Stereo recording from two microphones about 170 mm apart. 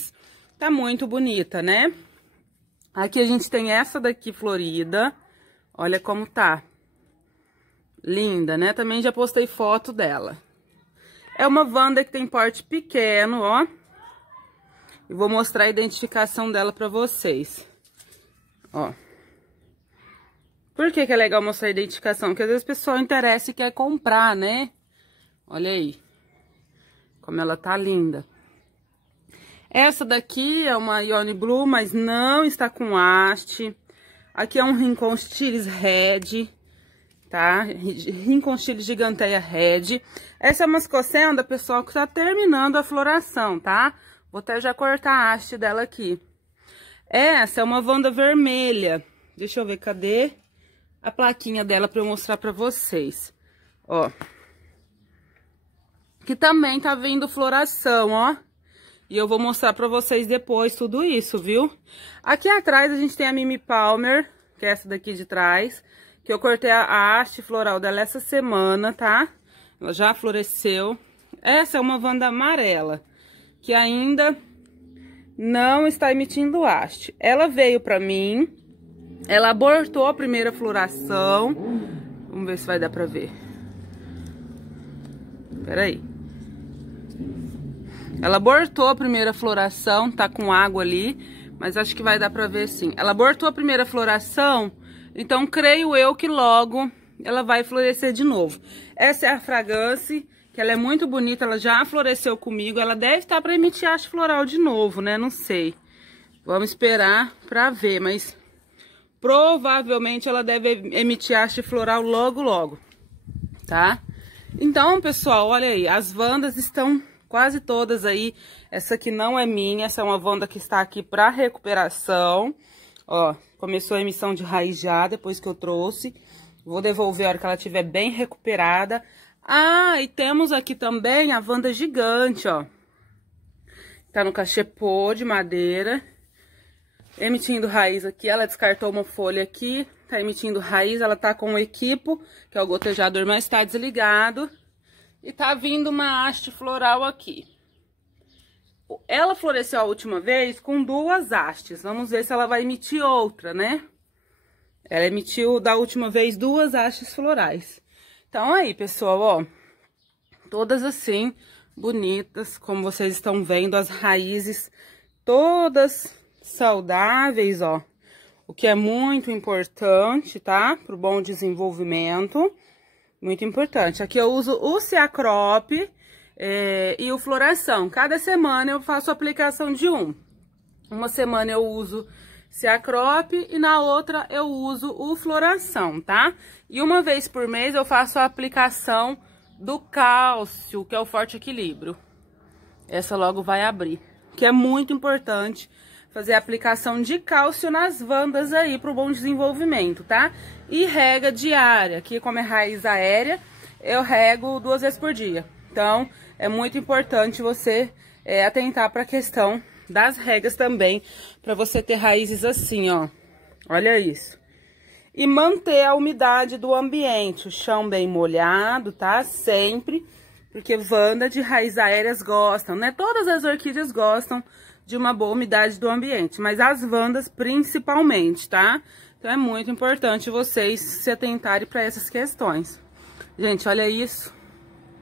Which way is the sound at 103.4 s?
25° right (ahead or behind).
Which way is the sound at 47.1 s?
25° right (ahead or behind).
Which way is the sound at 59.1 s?
35° right (ahead or behind).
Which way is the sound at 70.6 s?
35° right (ahead or behind).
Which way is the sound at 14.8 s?
15° right (ahead or behind).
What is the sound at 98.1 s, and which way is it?
A woman's voice, 30° right (ahead or behind).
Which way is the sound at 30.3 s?
20° right (ahead or behind).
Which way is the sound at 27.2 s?
15° right (ahead or behind).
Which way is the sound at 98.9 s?
15° right (ahead or behind).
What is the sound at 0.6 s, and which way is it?
Speech, 30° right (ahead or behind).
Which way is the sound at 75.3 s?
10° right (ahead or behind).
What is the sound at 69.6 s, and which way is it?
Speech, 40° right (ahead or behind).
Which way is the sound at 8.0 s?
20° right (ahead or behind).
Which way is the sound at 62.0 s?
25° right (ahead or behind).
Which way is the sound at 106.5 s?
25° right (ahead or behind).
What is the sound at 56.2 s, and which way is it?
A woman's voice, 15° right (ahead or behind).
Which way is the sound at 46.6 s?
30° right (ahead or behind).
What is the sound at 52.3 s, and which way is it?
Speech, 30° right (ahead or behind).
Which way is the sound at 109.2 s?
40° right (ahead or behind).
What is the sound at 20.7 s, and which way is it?
Speech, 5° right (ahead or behind).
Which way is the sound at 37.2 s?
10° right (ahead or behind).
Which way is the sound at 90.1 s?
15° right (ahead or behind).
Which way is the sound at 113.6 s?
25° right (ahead or behind).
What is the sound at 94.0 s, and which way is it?
Speech, 15° right (ahead or behind).